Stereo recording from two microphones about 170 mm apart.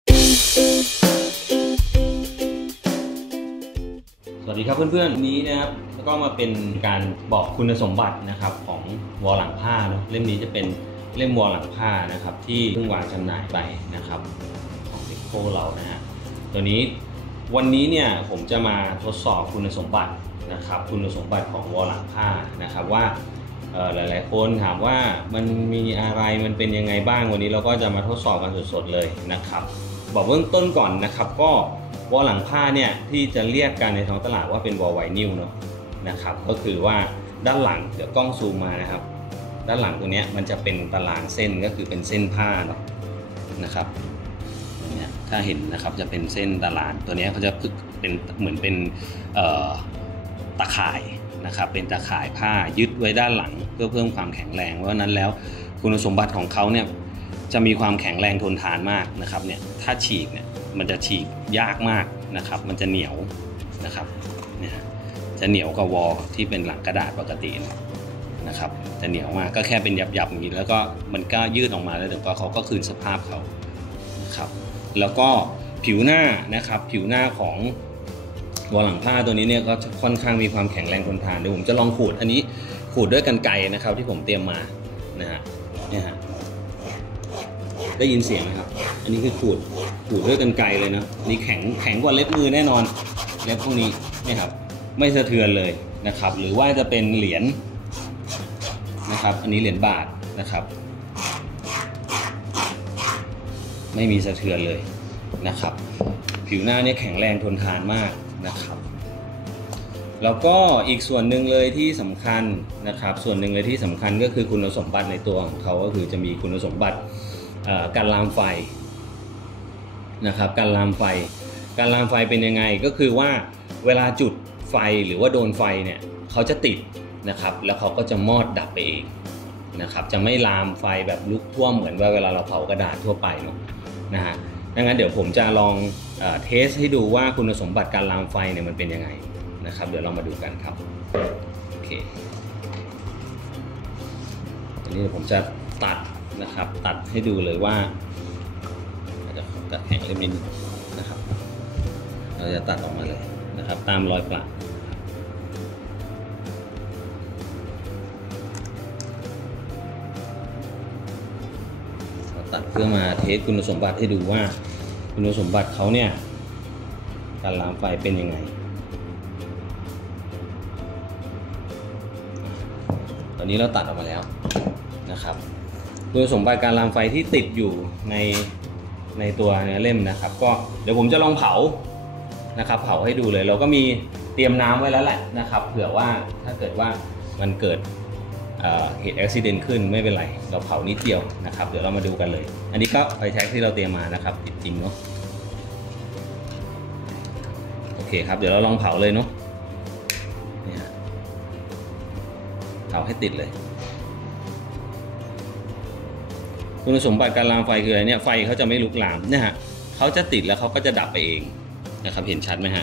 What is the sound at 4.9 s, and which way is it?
A man's voice, 65° right (ahead or behind).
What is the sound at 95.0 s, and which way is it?
Speech, 75° right (ahead or behind).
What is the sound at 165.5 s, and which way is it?
Speech, 90° right.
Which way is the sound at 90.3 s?
85° right.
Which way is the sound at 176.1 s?
75° right (ahead or behind).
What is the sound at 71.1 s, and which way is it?
Speech, 55° right (ahead or behind).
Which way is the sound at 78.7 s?
90° right.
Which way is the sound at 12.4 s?
85° right.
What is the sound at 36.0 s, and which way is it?
Speech, 90° right.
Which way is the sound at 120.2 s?
90° right.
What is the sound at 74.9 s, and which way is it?
Speech, 60° right (ahead or behind).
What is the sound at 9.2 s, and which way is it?
Speech, 85° right.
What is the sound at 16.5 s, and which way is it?
Speech, 90° right.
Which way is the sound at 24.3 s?
75° right (ahead or behind).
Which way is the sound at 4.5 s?
75° right (ahead or behind).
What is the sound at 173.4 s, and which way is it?
Speech, 90° right.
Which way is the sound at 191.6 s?
90° right.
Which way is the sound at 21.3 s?
70° right (ahead or behind).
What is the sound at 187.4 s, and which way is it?
Speech, 90° right.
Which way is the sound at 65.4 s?
55° right (ahead or behind).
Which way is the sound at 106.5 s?
70° right (ahead or behind).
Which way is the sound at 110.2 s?
70° right (ahead or behind).